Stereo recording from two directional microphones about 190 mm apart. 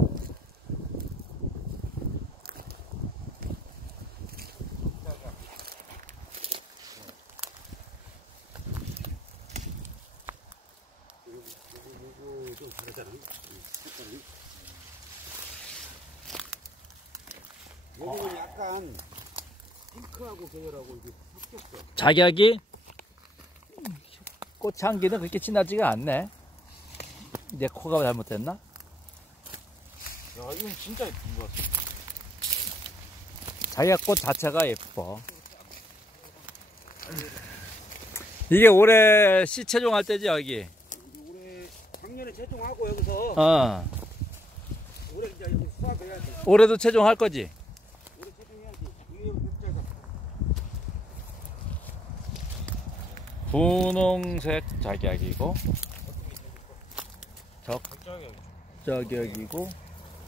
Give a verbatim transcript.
이거 좀 다르잖아. 색깔이. 여기는 약간 핑크하고 계열하고 이게 섞였어. 작약이 꽃향기는 그렇게 진하지가 않네. 내 코가 잘못됐나? 야, 이건 진짜 예쁜 것 같아. 작약꽃 자체가 예뻐. 이게 올해 씨 채종할 때지, 여기? 올해 작년에 채종하고 여기서. 어. 올해 이제 여기 수확해야지. 올해도 채종할 거지? 올해 채종해야지. 이게 백자가. 분홍색 작약이고, 적, 적약이고,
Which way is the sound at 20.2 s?
5° right (ahead or behind).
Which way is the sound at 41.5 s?
55° left (ahead or behind).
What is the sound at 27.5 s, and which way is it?
Speech, 10° left (ahead or behind).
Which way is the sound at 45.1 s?
50° left (ahead or behind).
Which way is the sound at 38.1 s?
10° left (ahead or behind).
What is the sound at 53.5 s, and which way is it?
Speech, 5° left (ahead or behind).